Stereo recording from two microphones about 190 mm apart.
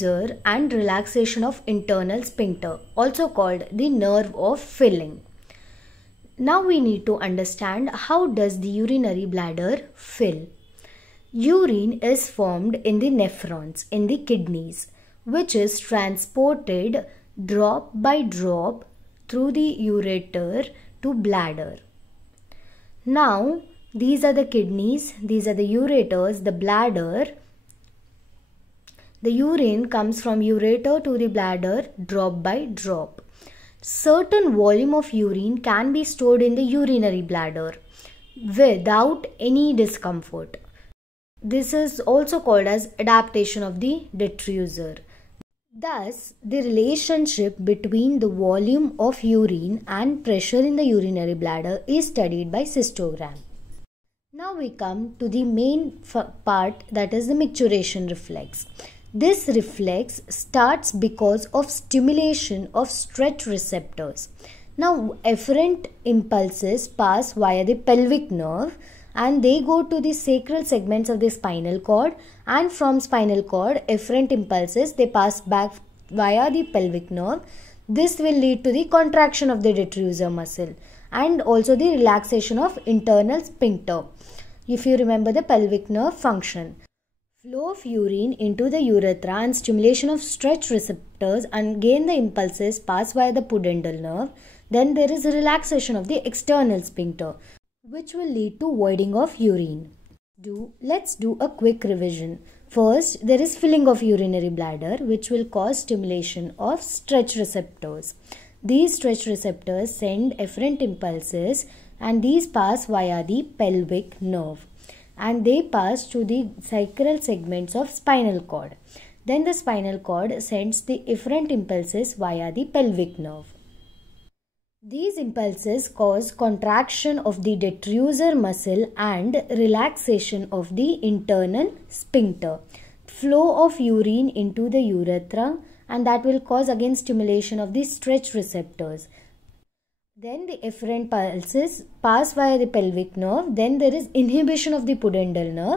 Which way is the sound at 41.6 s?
5° left (ahead or behind).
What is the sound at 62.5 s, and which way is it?
Speech, 5° left (ahead or behind).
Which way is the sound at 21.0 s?
5° left (ahead or behind).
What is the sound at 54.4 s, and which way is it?
A woman's voice, 10° left (ahead or behind).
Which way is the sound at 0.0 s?
5° left (ahead or behind).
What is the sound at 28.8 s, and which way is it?
A woman's voice, 10° left (ahead or behind).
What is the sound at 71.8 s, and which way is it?
Speech, 10° right (ahead or behind).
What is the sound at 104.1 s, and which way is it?
A woman's voice, 10° left (ahead or behind).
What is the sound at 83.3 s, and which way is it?
A woman's voice, 10° left (ahead or behind).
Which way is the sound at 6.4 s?
5° left (ahead or behind).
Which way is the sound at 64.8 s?
5° left (ahead or behind).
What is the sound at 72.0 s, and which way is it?
A woman's voice, 5° left (ahead or behind).